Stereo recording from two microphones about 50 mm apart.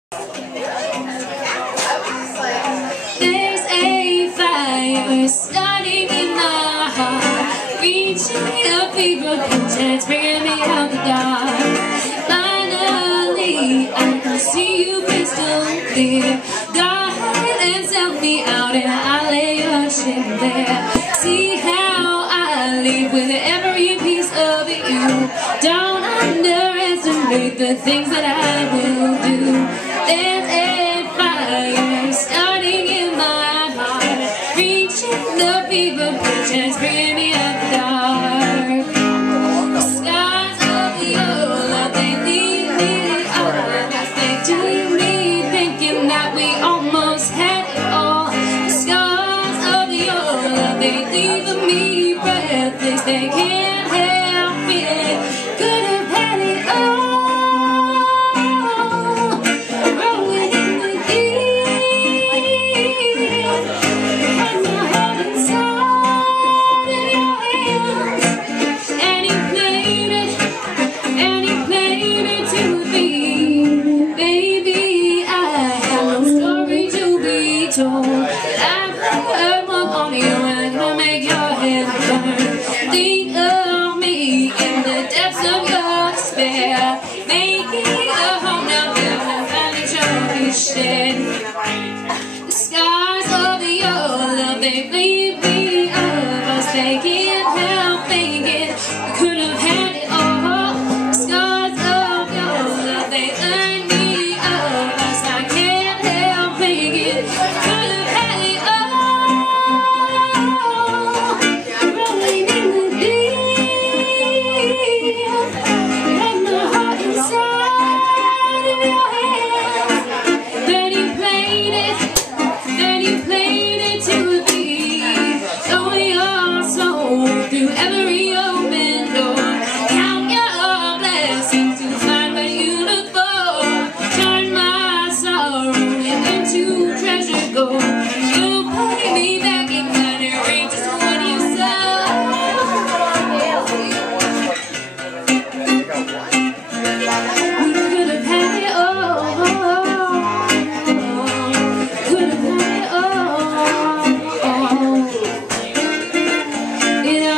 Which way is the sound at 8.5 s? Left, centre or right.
Left.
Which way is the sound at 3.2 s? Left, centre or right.
Centre.